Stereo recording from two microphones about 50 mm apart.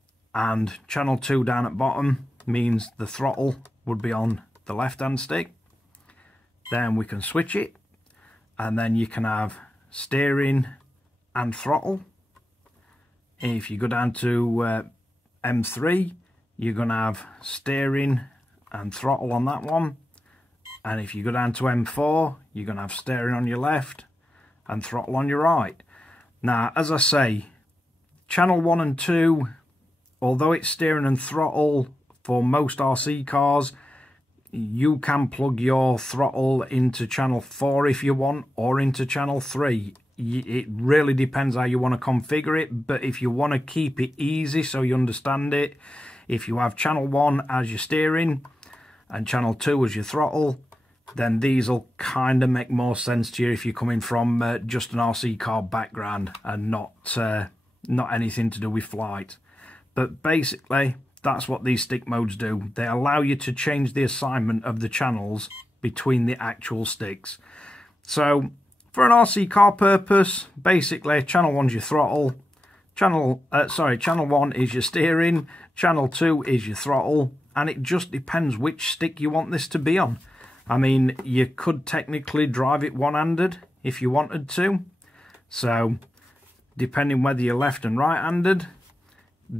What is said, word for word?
and channel two down at bottom means the throttle would be on the left hand stick. Then we can switch it, and then you can have steering and throttle. If you go down to uh, M three, you're going to have steering and throttle on that one. And if you go down to M four, you're going to have steering on your left and throttle on your right. Now, as I say, channel one and two, although it's steering and throttle for most R C cars, you can plug your throttle into channel four if you want, or into channel three. It really depends how you want to configure it, but if you want to keep it easy so you understand it, if you have channel one as your steering and channel two as your throttle, then these will kind of make more sense to you if you're coming from uh, just an R C car background and not uh, not anything to do with flight. But basically, that's what these stick modes do. They allow you to change the assignment of the channels between the actual sticks. So for an R C car purpose, basically channel one's your throttle, channel uh, sorry, channel one is your steering, channel two is your throttle, and it just depends which stick you want this to be on. I mean, you could technically drive it one-handed if you wanted to. So, depending whether you're left and right-handed,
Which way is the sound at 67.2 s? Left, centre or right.
Left.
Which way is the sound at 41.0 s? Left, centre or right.
Centre.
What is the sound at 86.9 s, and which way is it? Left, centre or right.
Speech, left.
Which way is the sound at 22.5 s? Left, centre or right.
Left.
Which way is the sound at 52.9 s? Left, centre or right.
Centre.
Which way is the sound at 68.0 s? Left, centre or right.
Centre.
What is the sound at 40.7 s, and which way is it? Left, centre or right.
Speech, centre.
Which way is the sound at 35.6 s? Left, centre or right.
Centre.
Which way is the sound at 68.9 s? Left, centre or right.
Left.